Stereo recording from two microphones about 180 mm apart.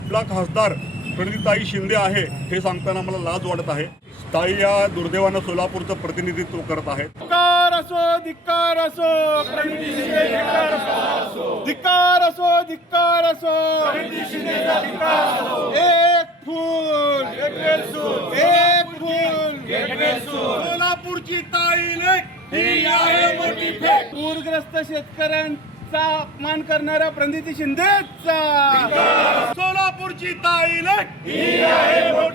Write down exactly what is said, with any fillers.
आपला खासदार प्रणितीताई शिंदे आहे हे सांगताना मला लाज वाटत आहे. ताई या दुर्दैवानं सोलापूरचं प्रतिनिधित्व करत आहेत. धिक्कार असो धिक्कार असो प्रणिती शिंदे धिक्कार असो धिक्कार असो धिक्कार असो प्रणिती शिंदेचा धिक्कार असो. एक फूल एक बेसूर एक फूल एक बेसूर सोलापूरची ताई लेक ही आहे मोठी फेक. पूरग्रस्त शेतकऱ्यांचा अपमान करणारा प्रणिती शिंदेचा सोलापूरची ताई लेक ही आहे.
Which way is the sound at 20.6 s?
25° left (ahead or behind).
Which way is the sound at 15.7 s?
30° left (ahead or behind).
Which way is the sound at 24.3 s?
50° left (ahead or behind).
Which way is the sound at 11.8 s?
20° left (ahead or behind).